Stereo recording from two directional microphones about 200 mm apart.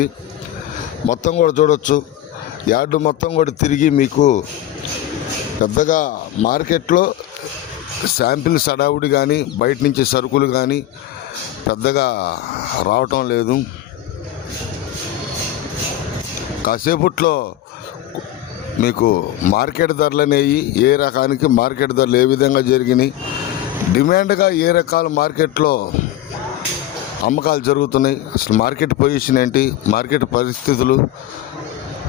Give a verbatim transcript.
మొత్తం కూడా చూడొచ్చు. యార్డు మొత్తం కూడా తిరిగి మీకు పెద్దగా మార్కెట్లో శాంపిల్స్ హడావుడి కానీ బయట నుంచి సరుకులు కానీ పెద్దగా రావటం లేదు. కాసేపట్లో మీకు మార్కెట్ ధరలు అనేవి ఏ రకానికి మార్కెట్ ధరలు ఏ విధంగా జరిగినాయి, డిమాండ్గా ఏ రకాల మార్కెట్లో అమ్మకాలు జరుగుతున్నాయి, అసలు మార్కెట్ పొజిషన్ ఏంటి, మార్కెట్ పరిస్థితులు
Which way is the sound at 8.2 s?
50° left (ahead or behind).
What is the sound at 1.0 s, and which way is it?
Speech, 35° left (ahead or behind).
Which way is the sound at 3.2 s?
35° left (ahead or behind).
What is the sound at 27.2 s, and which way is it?
A man's voice, 50° left (ahead or behind).